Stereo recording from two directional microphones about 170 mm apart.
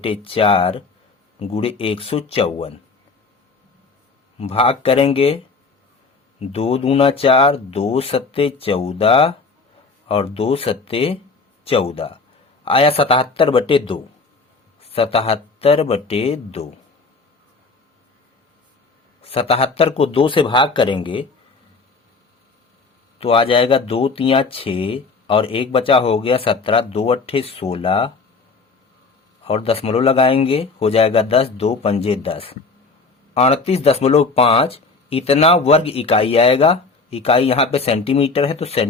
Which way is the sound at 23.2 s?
30° left (ahead or behind).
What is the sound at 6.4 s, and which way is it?
Speech, 35° left (ahead or behind).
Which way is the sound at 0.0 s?
35° left (ahead or behind).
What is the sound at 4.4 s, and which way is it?
Speech, 35° left (ahead or behind).